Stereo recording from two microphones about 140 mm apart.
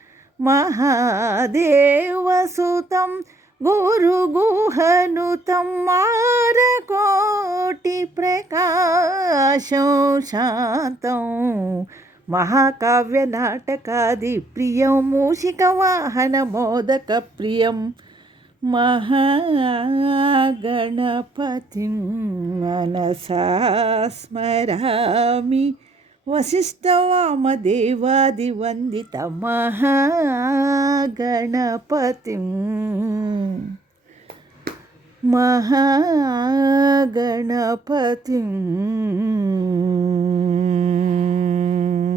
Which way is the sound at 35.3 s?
25° right (ahead or behind).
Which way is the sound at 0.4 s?
25° right (ahead or behind).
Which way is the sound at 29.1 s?
20° right (ahead or behind).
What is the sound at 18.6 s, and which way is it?
Music, 35° right (ahead or behind).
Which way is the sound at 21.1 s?
35° right (ahead or behind).